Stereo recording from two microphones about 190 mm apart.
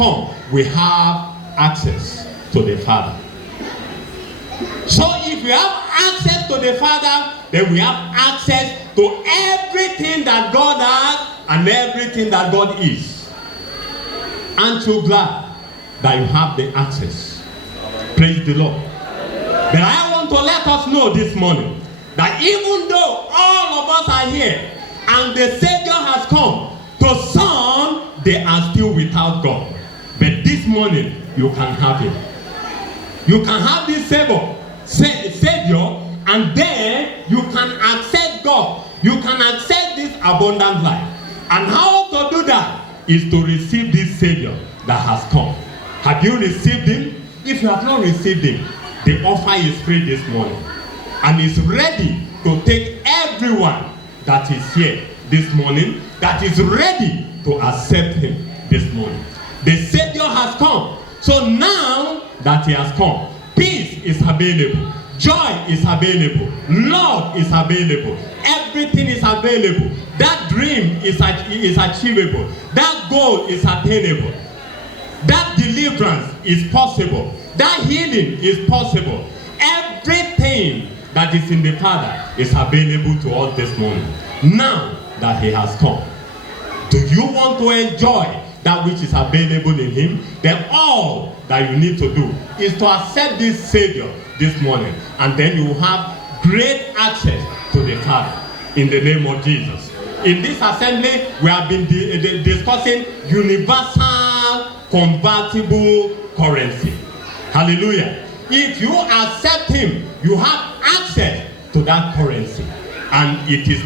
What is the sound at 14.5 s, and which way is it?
A man's voice, 60° right (ahead or behind).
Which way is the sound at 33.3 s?
60° right (ahead or behind).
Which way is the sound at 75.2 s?
60° right (ahead or behind).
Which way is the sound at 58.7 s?
60° right (ahead or behind).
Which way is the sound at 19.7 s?
65° right (ahead or behind).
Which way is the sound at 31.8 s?
65° right (ahead or behind).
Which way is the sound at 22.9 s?
65° right (ahead or behind).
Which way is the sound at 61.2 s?
60° right (ahead or behind).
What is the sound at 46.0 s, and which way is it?
A man's voice, 60° right (ahead or behind).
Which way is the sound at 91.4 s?
60° right (ahead or behind).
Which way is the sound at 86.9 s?
60° right (ahead or behind).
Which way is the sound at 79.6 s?
60° right (ahead or behind).